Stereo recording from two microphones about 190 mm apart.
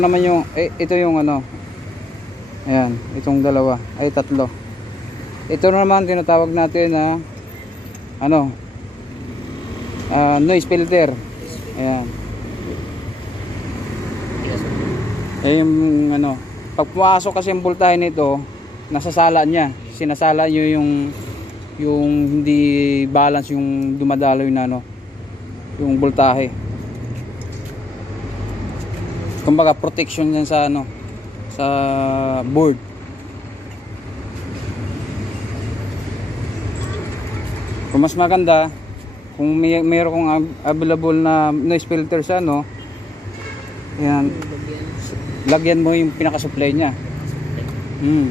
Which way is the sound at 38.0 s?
35° left (ahead or behind).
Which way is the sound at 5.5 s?
25° left (ahead or behind).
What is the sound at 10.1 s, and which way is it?
Speech, 30° left (ahead or behind).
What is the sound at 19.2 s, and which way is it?
Mantra, 40° left (ahead or behind).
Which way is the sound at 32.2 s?
30° left (ahead or behind).